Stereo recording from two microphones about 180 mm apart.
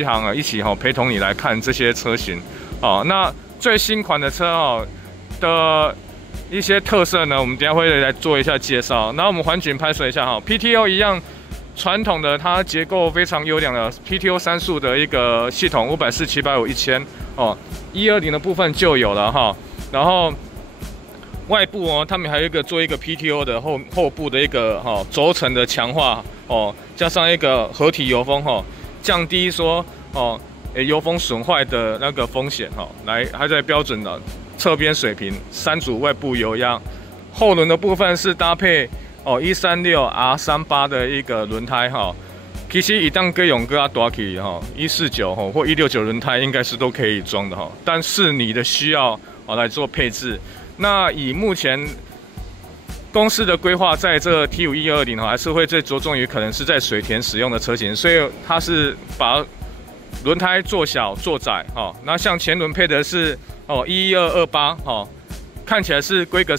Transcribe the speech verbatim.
一行啊，一起哈陪同你来看这些车型哦。那最新款的车哦的一些特色呢，我们等一下会来做一下介绍。那我们环景拍摄一下哈 ，P T O 一样传统的，它结构非常优良的 P T O 三速的一个系统，五百四、七百五、一千哦，一二零的部分就有了哈。然后外部哦，他们还有一个做一个 P T O 的后后部的一个哈、哦、轴承的强化哦，加上一个合体油封哈、哦，降低说哦诶油封损坏的那个风险哈、哦，来还在标准的。侧边水平，三组外部油压，后轮的部分是搭配哦一三六 R 三八的一个轮胎哈，其实一旦各用各啊大起哈，一四九哈或一六九轮胎应该是都可以装的哈，但是你的需要哦来做配置。那以目前公司的规划，在这个 T 五一二零哈，还是会最着重于可能是在水田使用的车型，所以它是把轮胎做小做窄哈，那像前轮配的是。哦，一一二二八哈，看起来是规格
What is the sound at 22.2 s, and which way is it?
Speech, 5° left (ahead or behind).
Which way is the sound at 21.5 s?
Centre (ahead or behind).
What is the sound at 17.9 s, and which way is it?
Speech, 25° left (ahead or behind).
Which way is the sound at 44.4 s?
5° left (ahead or behind).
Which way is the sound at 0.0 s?
10° left (ahead or behind).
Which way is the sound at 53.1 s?
15° left (ahead or behind).